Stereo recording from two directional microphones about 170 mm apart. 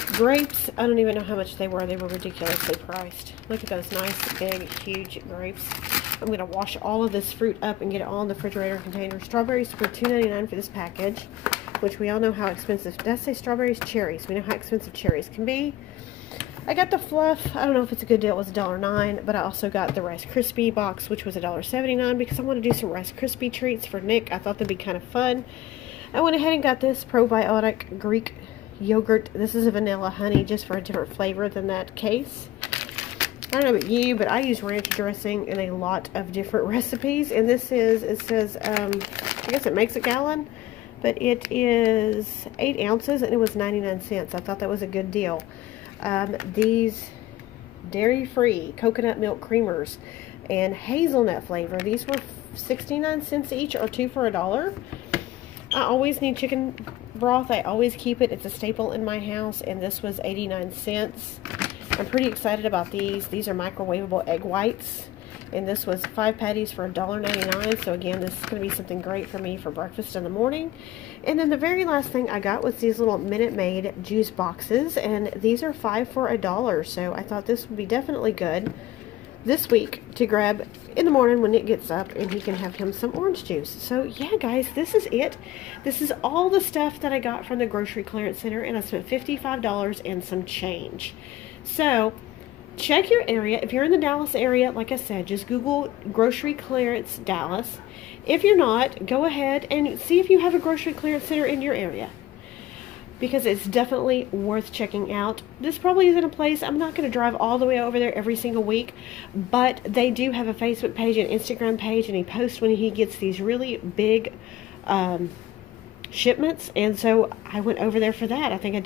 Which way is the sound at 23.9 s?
5° left (ahead or behind).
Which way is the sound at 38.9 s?
15° right (ahead or behind).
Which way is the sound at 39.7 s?
5° left (ahead or behind).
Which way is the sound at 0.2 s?
10° left (ahead or behind).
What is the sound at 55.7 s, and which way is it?
Speech, 10° left (ahead or behind).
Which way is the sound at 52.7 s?
10° left (ahead or behind).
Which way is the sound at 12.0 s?
10° left (ahead or behind).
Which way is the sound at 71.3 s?
5° left (ahead or behind).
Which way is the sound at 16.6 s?
5° left (ahead or behind).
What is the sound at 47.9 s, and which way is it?
Speech, 10° left (ahead or behind).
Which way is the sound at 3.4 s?
10° left (ahead or behind).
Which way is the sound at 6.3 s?
10° left (ahead or behind).